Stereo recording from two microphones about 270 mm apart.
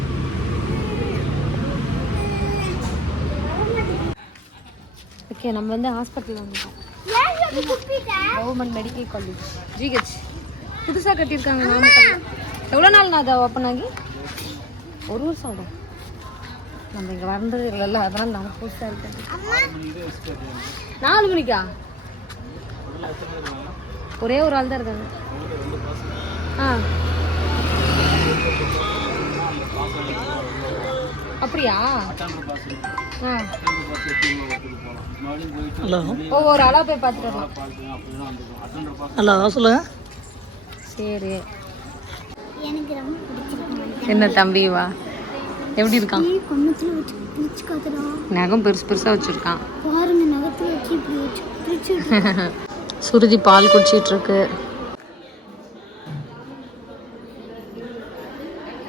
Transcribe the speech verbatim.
Okay, நம்ம வந்து hospital வந்துட்டோம். கவர்மெண்ட் மெடிக்கல் காலேஜ் ஜிஹெச் புதுசாக கட்டியிருக்காங்க நாமக்கல். எவ்வளோ நாள் நான் அதை ஓப்பன் ஆகி? ஒரு வருஷம் ஆகும். நம்ம இங்கே வந்தது இல்லைல்ல, அதனால் நம்ம புதுசாக இருக்காது. நாலு மணிக்கா? ஒரே ஒரு ஆள் தான் இருக்காங்க. ஆ அப்படியா? ஆ ஹலோ, ஒவ்வொரு ஆளாக போய் பார்த்துட்டு வரலாம். ஹலோ சொல்லுங்க. சரி, எனக்கு ரொம்ப பிடிச்சிருக்கு. என்ன தம்பி வா, எப்படி இருக்கான்? நகம் பெருசு பெருசாக வச்சுருக்கான் பாருங்க. நகத்தில் வச்சு இப்படி வச்சு பிடிச்சி. சுருதி பால் குடிச்சிட்டு இருக்கு.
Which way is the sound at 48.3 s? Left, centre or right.
Centre.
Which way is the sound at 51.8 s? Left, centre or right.
Centre.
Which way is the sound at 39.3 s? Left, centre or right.
Centre.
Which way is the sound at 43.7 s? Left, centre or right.
Centre.